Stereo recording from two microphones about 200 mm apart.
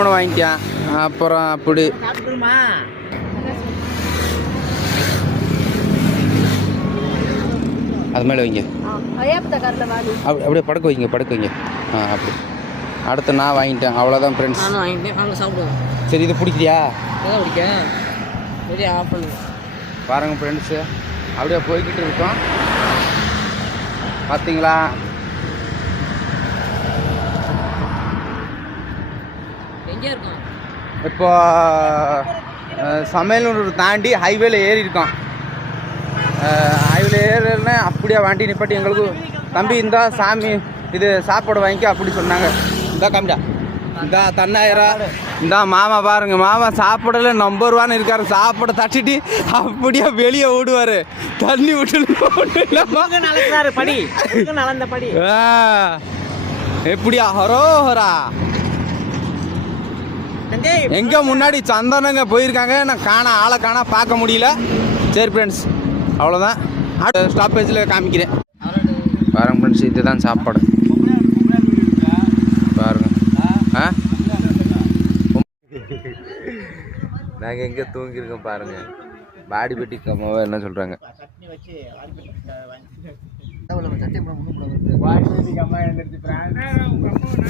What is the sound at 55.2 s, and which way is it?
Speech, 65° left (ahead or behind).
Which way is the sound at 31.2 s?
Centre (ahead or behind).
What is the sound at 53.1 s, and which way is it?
Speech, 60° left (ahead or behind).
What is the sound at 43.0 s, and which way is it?
Speech, 35° right (ahead or behind).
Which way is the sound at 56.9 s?
30° left (ahead or behind).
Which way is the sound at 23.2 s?
70° left (ahead or behind).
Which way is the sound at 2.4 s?
50° right (ahead or behind).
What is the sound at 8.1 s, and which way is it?
Speech, 30° left (ahead or behind).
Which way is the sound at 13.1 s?
15° left (ahead or behind).